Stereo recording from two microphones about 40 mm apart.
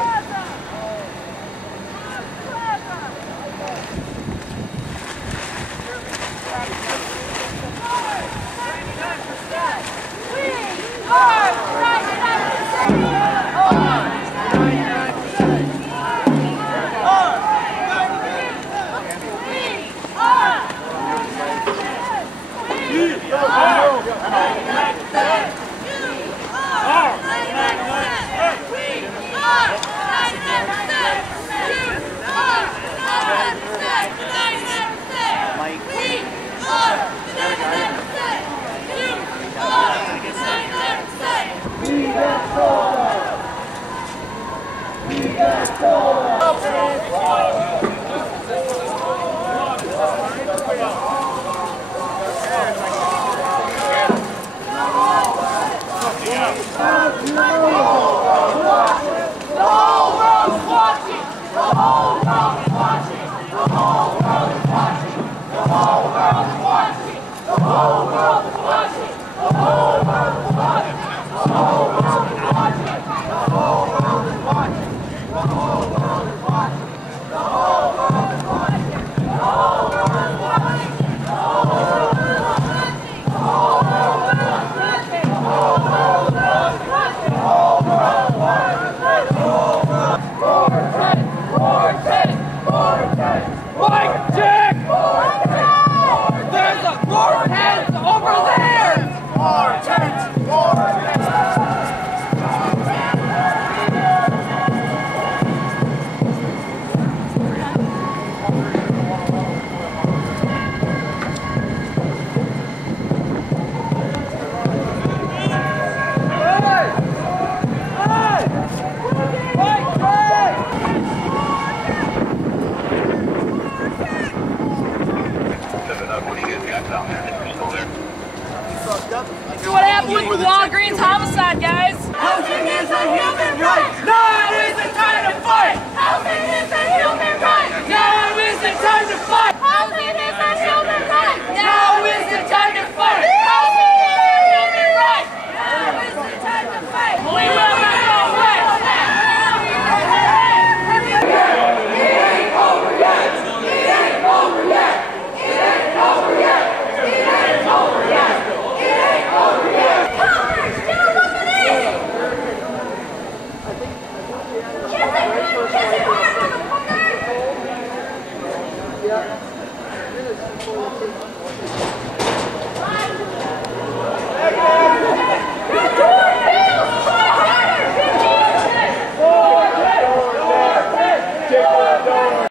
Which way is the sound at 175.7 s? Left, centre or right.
Left.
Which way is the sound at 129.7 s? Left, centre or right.
Centre.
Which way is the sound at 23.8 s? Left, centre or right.
Centre.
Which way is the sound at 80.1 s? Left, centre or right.
Right.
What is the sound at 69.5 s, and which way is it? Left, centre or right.
Crowd, centre.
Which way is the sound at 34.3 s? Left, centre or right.
Centre.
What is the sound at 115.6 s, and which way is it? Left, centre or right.
Music, right.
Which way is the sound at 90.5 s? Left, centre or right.
Left.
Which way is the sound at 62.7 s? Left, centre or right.
Centre.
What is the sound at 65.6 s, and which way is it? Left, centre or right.
Battle cry, right.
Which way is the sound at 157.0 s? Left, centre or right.
Left.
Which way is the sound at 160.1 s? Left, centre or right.
Left.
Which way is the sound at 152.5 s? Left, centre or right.
Left.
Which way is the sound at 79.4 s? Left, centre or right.
Right.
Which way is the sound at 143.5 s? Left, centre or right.
Centre.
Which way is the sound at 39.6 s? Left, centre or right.
Centre.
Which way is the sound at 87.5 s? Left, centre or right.
Centre.